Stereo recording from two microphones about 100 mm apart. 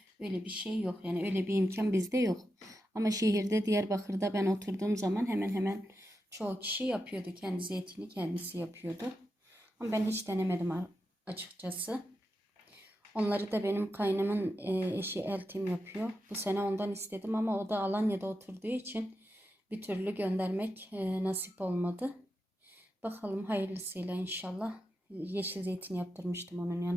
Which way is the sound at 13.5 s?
25° right (ahead or behind).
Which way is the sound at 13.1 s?
15° right (ahead or behind).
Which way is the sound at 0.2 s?
10° right (ahead or behind).